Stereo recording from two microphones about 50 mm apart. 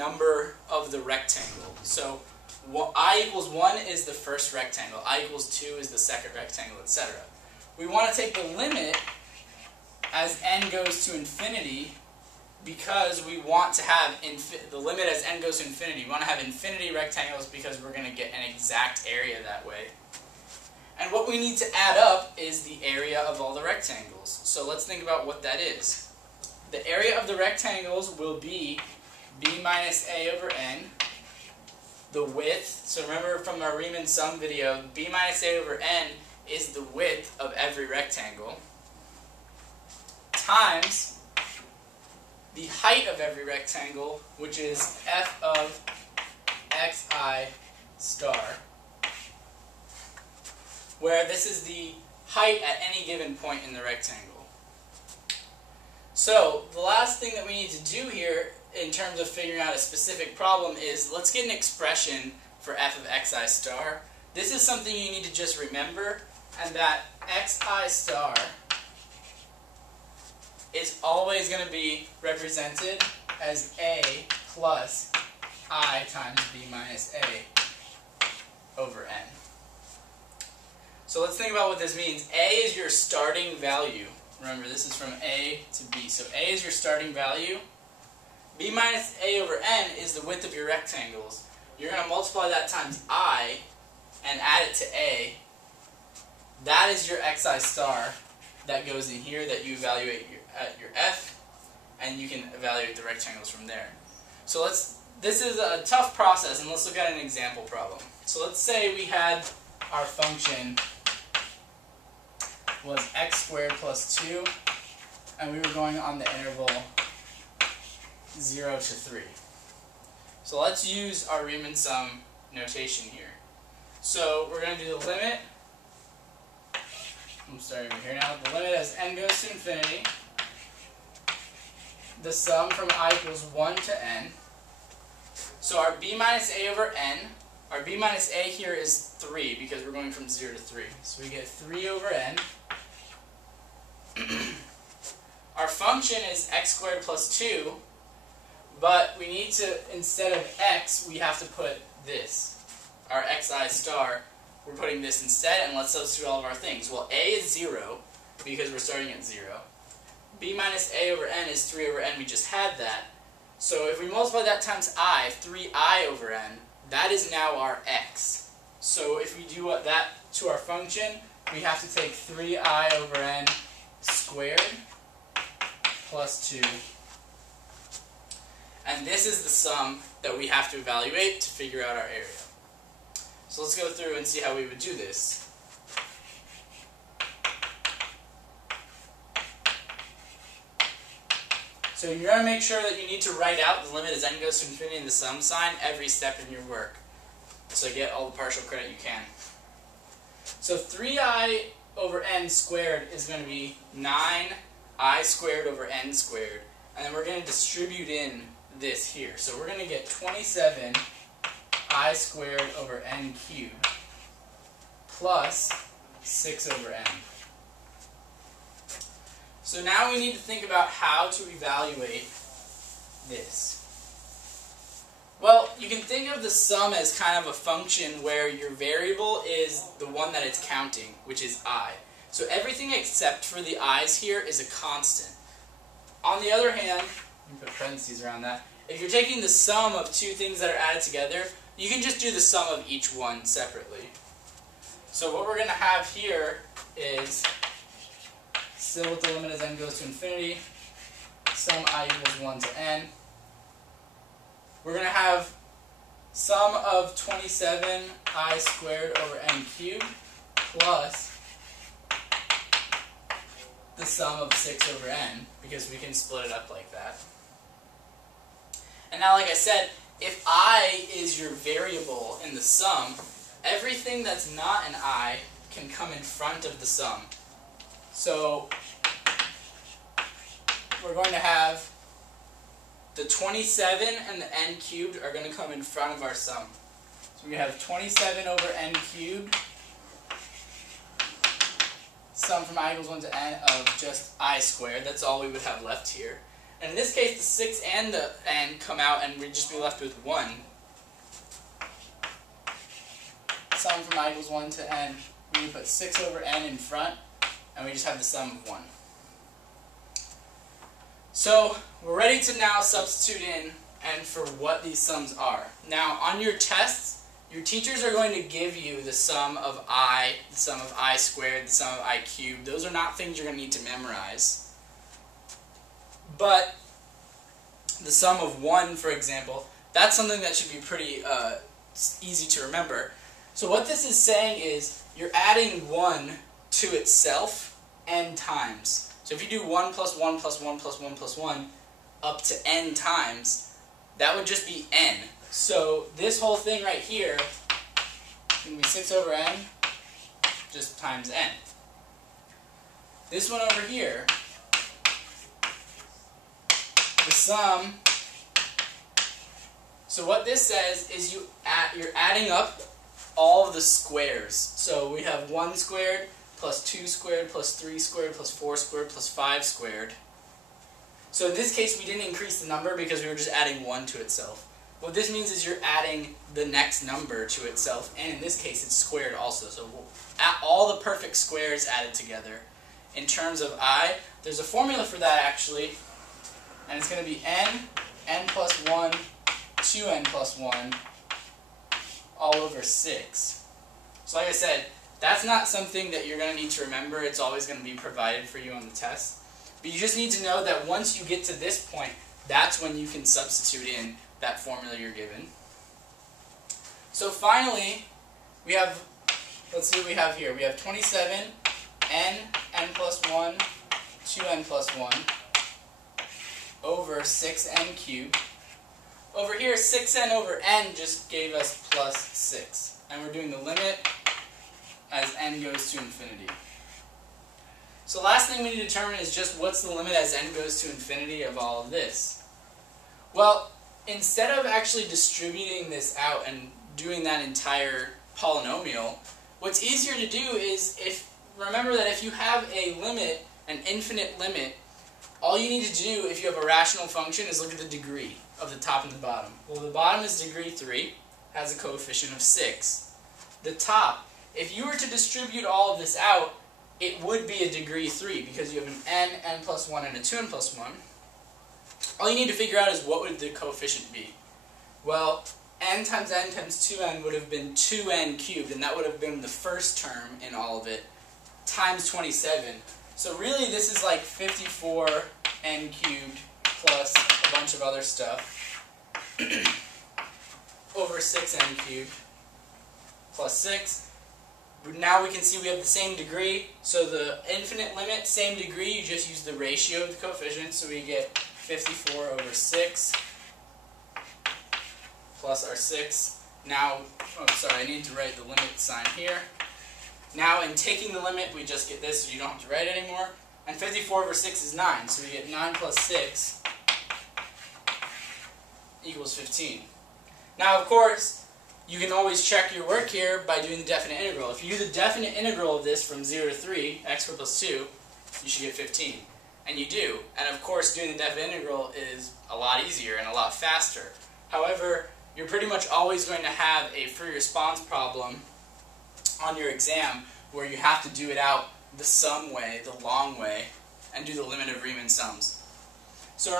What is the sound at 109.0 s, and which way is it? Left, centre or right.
Speech, centre.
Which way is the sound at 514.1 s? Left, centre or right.
Centre.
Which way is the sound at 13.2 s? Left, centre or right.
Centre.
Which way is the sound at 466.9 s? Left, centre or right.
Centre.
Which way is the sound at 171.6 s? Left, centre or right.
Centre.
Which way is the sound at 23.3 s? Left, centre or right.
Centre.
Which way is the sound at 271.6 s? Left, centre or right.
Centre.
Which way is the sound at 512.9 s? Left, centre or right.
Centre.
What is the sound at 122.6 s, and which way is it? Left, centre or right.
Speech, centre.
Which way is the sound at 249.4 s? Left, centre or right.
Centre.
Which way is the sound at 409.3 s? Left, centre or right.
Centre.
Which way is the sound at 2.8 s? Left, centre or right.
Centre.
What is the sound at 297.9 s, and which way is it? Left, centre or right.
Speech, centre.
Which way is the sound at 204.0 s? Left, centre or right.
Centre.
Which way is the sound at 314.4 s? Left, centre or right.
Centre.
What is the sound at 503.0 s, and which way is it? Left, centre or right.
Speech, centre.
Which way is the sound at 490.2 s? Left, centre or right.
Centre.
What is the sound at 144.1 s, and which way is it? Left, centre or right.
Throat clearing, centre.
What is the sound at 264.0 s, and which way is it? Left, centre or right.
Speech, left.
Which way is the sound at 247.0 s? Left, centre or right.
Centre.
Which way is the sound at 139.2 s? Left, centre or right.
Centre.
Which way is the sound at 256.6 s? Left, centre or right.
Left.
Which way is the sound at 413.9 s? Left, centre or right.
Centre.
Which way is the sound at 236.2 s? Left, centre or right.
Centre.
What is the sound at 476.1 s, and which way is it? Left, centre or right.
Speech, centre.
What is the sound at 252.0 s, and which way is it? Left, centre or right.
Speech, centre.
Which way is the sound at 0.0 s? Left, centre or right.
Centre.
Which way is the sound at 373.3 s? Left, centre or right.
Centre.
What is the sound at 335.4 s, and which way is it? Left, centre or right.
A man's voice, centre.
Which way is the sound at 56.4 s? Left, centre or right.
Centre.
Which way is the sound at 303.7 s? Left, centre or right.
Centre.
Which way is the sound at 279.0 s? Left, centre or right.
Right.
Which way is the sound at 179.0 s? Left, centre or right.
Centre.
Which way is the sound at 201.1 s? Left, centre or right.
Left.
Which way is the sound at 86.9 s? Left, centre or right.
Centre.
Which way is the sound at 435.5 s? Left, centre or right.
Centre.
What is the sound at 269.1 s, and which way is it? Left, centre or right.
Speech, centre.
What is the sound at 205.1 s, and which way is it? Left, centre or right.
Speech, centre.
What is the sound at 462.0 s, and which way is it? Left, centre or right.
A man's voice, centre.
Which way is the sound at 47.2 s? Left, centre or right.
Centre.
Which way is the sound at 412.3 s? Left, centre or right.
Centre.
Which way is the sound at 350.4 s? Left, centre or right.
Centre.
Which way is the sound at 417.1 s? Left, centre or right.
Centre.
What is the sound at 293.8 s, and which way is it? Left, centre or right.
Speech, centre.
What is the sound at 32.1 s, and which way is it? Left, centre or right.
A man's voice, centre.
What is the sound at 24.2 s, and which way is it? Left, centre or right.
A man's voice, centre.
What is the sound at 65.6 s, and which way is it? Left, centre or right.
Speech, centre.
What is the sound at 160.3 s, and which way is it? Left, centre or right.
A man's voice, centre.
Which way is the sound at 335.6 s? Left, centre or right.
Centre.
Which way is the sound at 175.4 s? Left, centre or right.
Left.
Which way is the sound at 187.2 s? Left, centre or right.
Left.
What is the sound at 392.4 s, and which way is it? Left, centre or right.
Speech, centre.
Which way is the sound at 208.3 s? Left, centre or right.
Centre.